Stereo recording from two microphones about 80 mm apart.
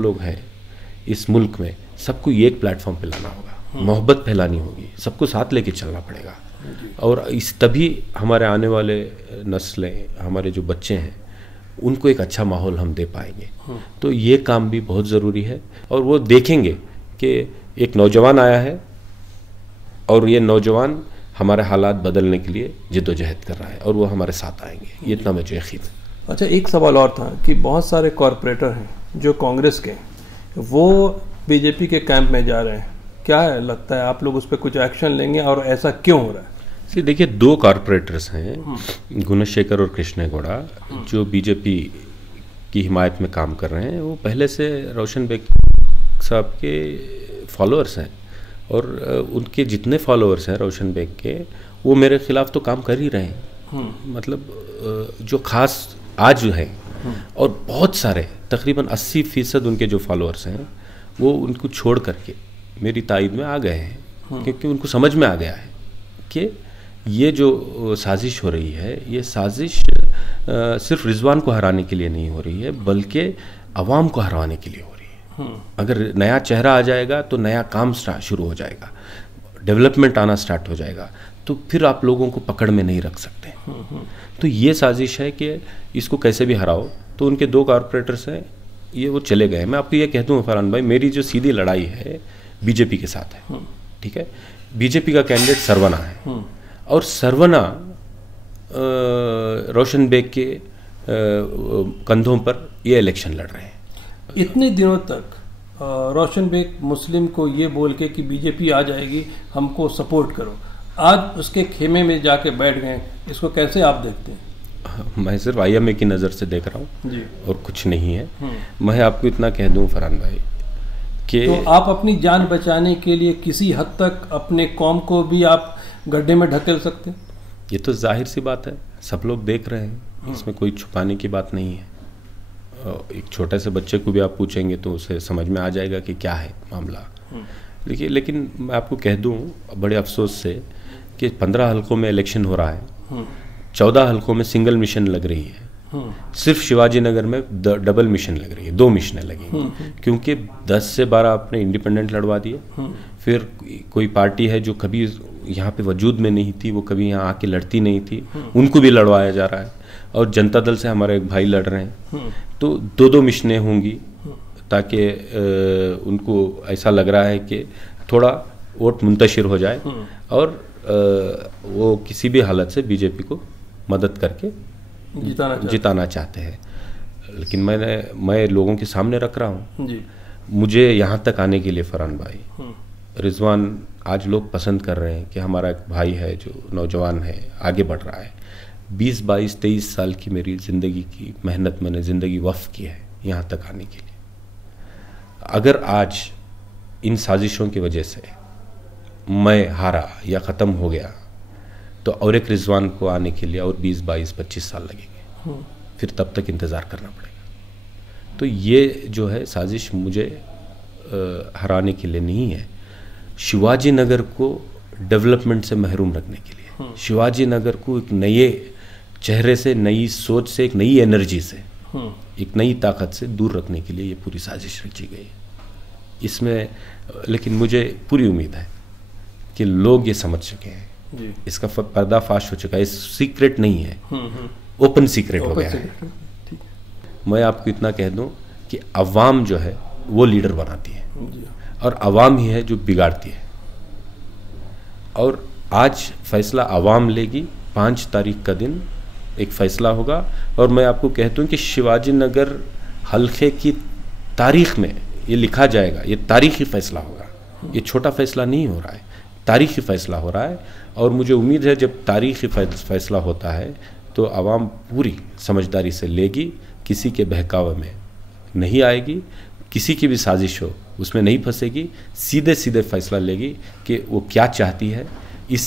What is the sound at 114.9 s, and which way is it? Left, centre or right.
Speech, centre.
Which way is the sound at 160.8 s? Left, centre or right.
Centre.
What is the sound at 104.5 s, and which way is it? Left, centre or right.
Speech, left.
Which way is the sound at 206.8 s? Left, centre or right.
Centre.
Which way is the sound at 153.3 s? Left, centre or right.
Centre.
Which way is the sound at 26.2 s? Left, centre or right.
Left.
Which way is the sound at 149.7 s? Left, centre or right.
Centre.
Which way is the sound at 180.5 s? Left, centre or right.
Centre.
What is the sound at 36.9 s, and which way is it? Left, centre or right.
Speech, centre.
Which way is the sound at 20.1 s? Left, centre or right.
Centre.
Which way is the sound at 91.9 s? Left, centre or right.
Centre.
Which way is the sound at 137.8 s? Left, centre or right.
Centre.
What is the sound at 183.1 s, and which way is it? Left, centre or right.
Speech, centre.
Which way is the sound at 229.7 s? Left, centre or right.
Centre.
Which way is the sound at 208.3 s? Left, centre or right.
Centre.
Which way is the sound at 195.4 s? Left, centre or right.
Centre.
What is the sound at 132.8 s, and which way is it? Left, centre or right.
Speech, centre.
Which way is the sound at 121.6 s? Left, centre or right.
Left.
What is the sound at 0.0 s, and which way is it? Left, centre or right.
Speech, centre.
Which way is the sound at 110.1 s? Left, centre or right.
Left.